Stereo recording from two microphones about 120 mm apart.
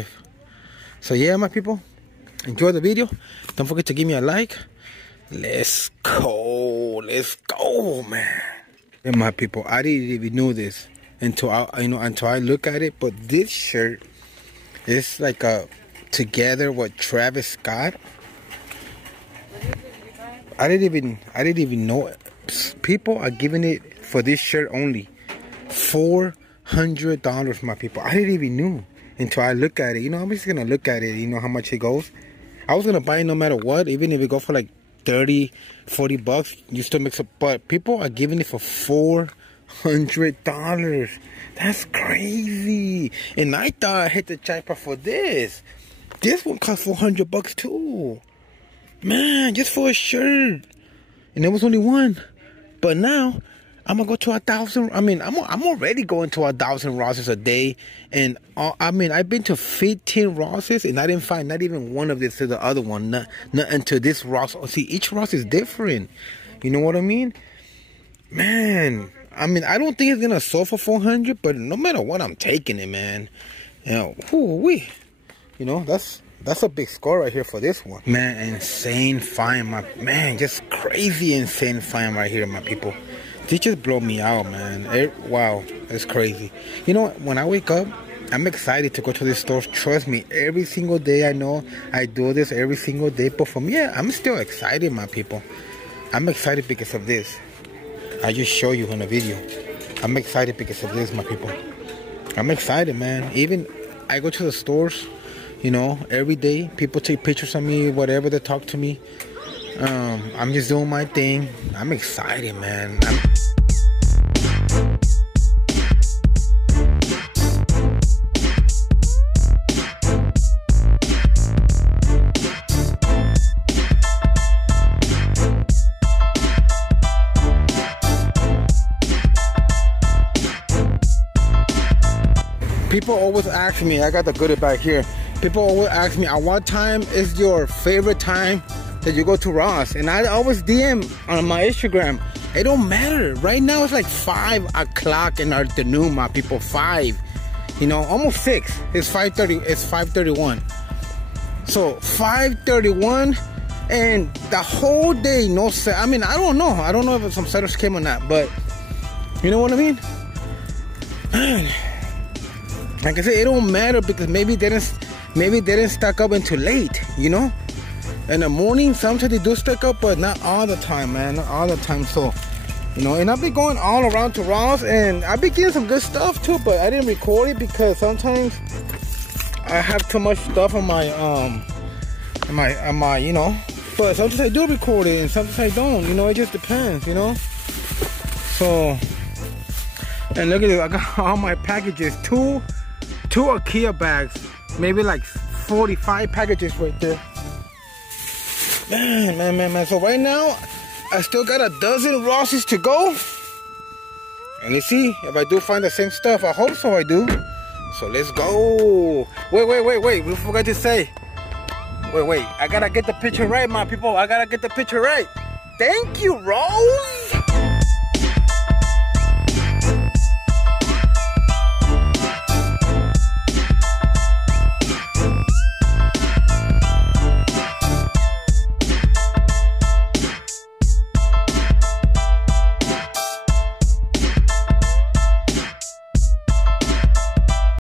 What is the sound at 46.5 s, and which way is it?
Speech, 90° left.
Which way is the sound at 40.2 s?
20° left (ahead or behind).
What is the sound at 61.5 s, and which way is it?
A man's voice, 20° left (ahead or behind).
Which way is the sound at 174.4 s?
Centre (ahead or behind).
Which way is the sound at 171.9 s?
45° left (ahead or behind).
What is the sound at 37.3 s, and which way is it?
Speech, 40° left (ahead or behind).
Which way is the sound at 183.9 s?
70° left (ahead or behind).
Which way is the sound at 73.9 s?
90° left.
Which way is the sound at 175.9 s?
45° right (ahead or behind).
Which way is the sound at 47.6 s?
40° left (ahead or behind).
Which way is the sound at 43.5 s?
65° left (ahead or behind).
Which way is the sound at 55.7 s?
20° left (ahead or behind).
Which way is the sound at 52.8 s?
80° left.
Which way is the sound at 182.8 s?
20° left (ahead or behind).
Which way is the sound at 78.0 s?
20° left (ahead or behind).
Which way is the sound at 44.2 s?
15° left (ahead or behind).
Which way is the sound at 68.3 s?
30° left (ahead or behind).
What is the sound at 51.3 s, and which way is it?
Speech, 40° left (ahead or behind).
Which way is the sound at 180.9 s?
60° left (ahead or behind).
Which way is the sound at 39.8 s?
35° left (ahead or behind).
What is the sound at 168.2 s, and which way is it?
Speech, 40° left (ahead or behind).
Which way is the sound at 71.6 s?
65° left (ahead or behind).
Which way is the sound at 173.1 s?
25° left (ahead or behind).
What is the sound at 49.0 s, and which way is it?
Speech, 60° left (ahead or behind).